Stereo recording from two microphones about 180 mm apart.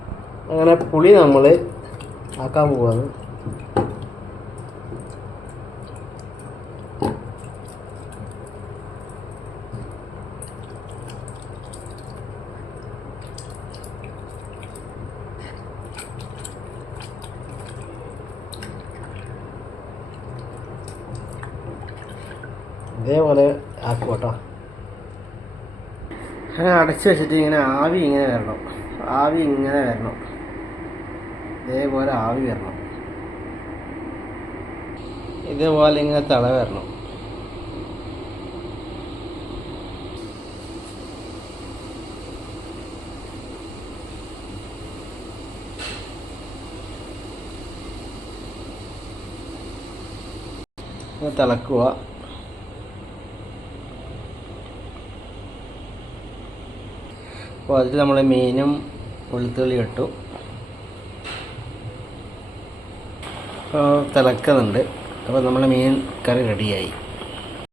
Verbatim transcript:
അങ്ങനെ പുളി നമ്മൾ ആക്കാൻ പോവാണ്. ഇതേപോലെ ആക്കുക കേട്ടോ. അങ്ങനെ അടച്ച് വെച്ചിട്ട് ഇങ്ങനെ ആവി ഇങ്ങനെ വരണം, ആവി ഇങ്ങനെ വരണം, ഇതേപോലെ ആവി വരണം, ഇതേപോലെ ഇങ്ങനെ തള വരണം. തിളക്കുക. അപ്പോൾ അതിൽ നമ്മൾ മീനും വെളുത്തുള്ളി ഇട്ടു. അപ്പോൾ തിളക്കുന്നുണ്ട്. അപ്പോൾ നമ്മുടെ മീൻ കറി റെഡിയായി.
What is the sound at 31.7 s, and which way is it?
Speech, 15° left (ahead or behind).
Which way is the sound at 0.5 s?
20° left (ahead or behind).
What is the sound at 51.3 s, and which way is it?
Speech, centre (ahead or behind).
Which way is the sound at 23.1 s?
20° left (ahead or behind).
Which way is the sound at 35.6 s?
5° left (ahead or behind).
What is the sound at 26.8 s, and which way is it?
Speech, 10° left (ahead or behind).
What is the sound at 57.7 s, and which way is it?
Speech, 5° left (ahead or behind).